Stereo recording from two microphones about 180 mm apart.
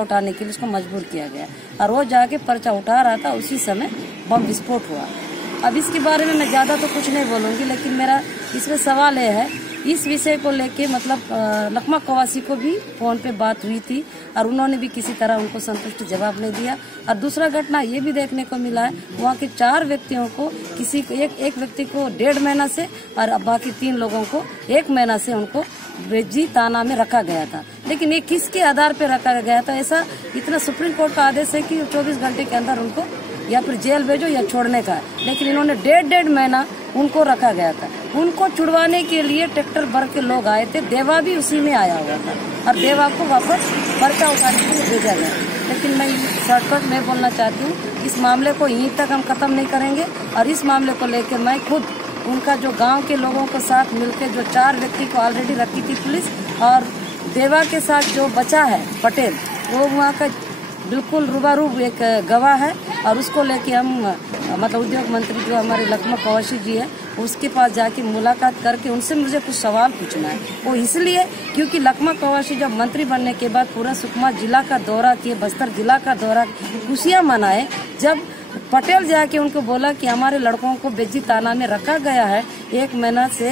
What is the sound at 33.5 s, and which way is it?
Speech, centre (ahead or behind).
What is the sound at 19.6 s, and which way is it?
Speech, centre (ahead or behind).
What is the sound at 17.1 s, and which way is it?
Speech, centre (ahead or behind).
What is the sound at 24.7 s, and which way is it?
Speech, centre (ahead or behind).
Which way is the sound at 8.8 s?
Centre (ahead or behind).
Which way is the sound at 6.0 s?
30° left (ahead or behind).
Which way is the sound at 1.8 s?
Centre (ahead or behind).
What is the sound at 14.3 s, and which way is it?
Speech, centre (ahead or behind).